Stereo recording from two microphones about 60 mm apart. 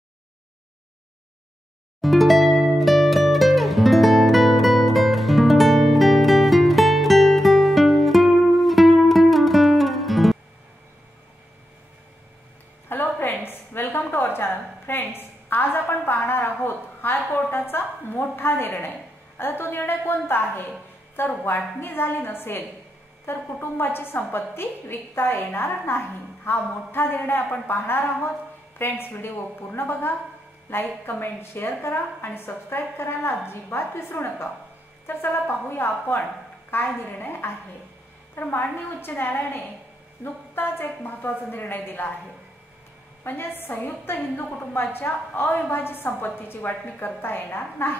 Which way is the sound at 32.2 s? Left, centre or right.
Left.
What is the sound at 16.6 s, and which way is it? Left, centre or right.
A woman's voice, left.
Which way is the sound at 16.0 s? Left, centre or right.
Left.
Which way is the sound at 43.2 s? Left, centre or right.
Left.